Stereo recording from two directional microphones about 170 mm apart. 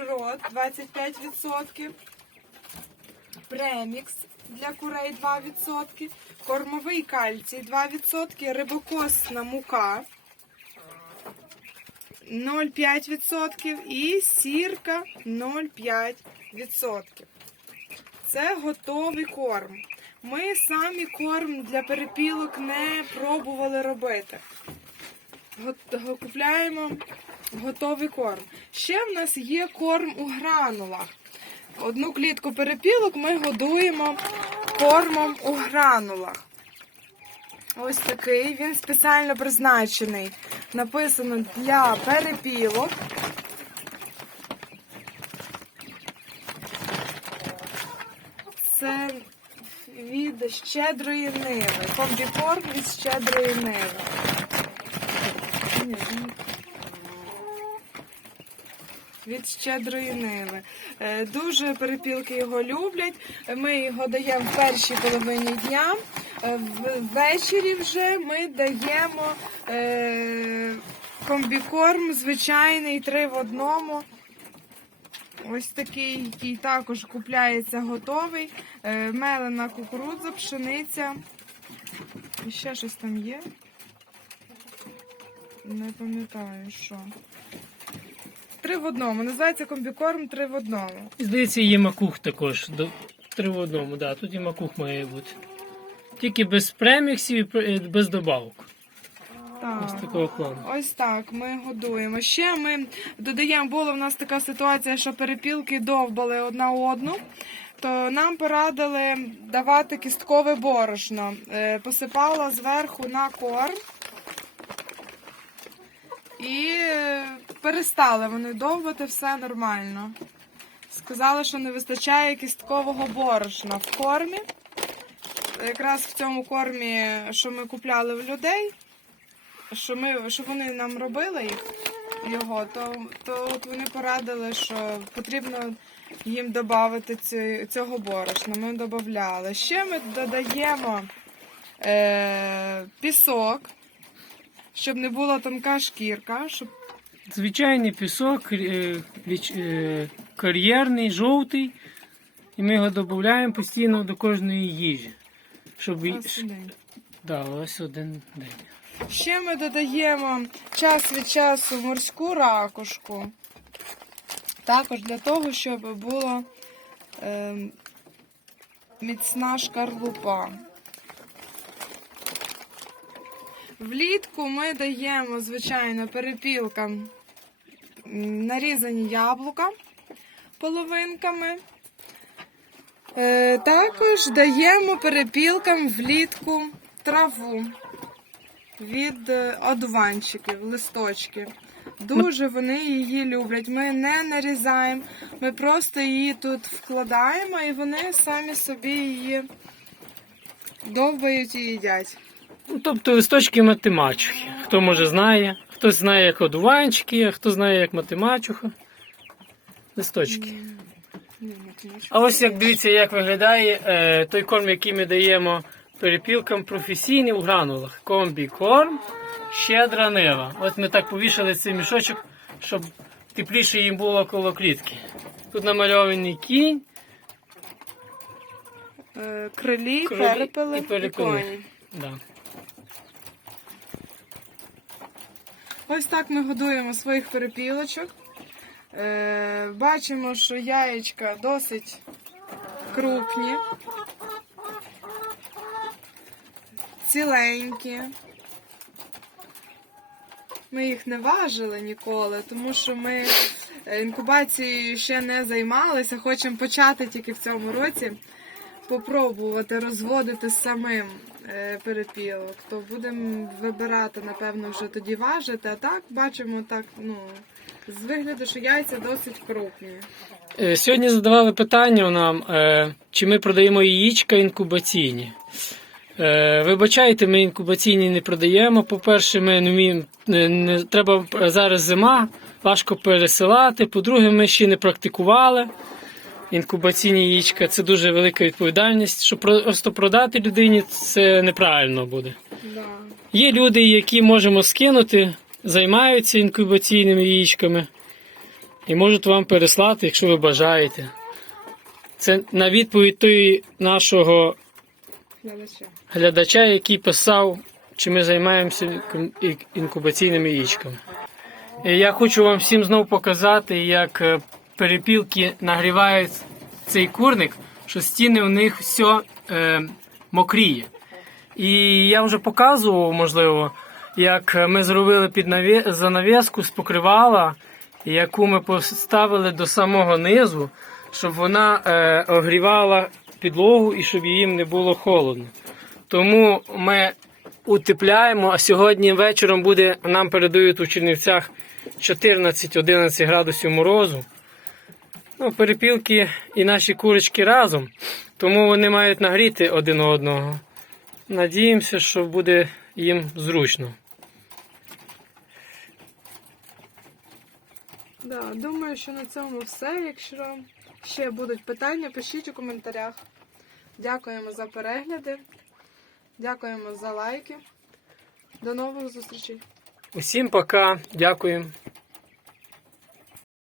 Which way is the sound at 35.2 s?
25° right (ahead or behind).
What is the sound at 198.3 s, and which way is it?
Speech, 75° right (ahead or behind).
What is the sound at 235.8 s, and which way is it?
Speech, 90° right.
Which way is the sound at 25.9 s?
45° right (ahead or behind).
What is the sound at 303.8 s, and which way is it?
Speech, 50° right (ahead or behind).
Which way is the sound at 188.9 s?
90° right.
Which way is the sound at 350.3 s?
10° right (ahead or behind).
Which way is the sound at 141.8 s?
50° right (ahead or behind).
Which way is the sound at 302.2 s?
25° right (ahead or behind).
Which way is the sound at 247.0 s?
80° right.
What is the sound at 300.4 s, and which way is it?
Speech, 25° right (ahead or behind).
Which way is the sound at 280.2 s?
35° right (ahead or behind).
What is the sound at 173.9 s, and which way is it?
Speech, 50° right (ahead or behind).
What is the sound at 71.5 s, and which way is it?
Speech, 50° right (ahead or behind).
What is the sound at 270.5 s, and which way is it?
Speech, 30° right (ahead or behind).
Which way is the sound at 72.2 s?
45° right (ahead or behind).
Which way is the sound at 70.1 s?
50° right (ahead or behind).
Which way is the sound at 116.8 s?
35° right (ahead or behind).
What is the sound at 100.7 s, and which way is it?
Speech, 50° right (ahead or behind).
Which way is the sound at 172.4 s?
20° right (ahead or behind).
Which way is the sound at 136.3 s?
40° right (ahead or behind).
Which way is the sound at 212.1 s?
15° right (ahead or behind).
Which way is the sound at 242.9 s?
90° right.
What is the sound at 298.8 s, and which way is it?
Speech, 45° right (ahead or behind).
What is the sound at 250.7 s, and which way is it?
Speech, 90° right.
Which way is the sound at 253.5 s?
90° right.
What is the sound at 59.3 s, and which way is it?
Speech, 30° right (ahead or behind).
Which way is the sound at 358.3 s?
35° left (ahead or behind).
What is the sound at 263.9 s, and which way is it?
Speech, 90° right.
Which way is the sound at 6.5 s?
30° right (ahead or behind).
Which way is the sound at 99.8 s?
Centre (ahead or behind).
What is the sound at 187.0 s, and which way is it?
Speech, 90° right.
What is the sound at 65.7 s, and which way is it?
Speech, 55° right (ahead or behind).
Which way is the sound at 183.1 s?
60° right (ahead or behind).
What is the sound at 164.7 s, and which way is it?
Speech, 40° right (ahead or behind).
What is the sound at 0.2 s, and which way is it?
Speech, 35° right (ahead or behind).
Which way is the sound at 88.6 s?
30° right (ahead or behind).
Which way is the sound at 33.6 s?
60° right (ahead or behind).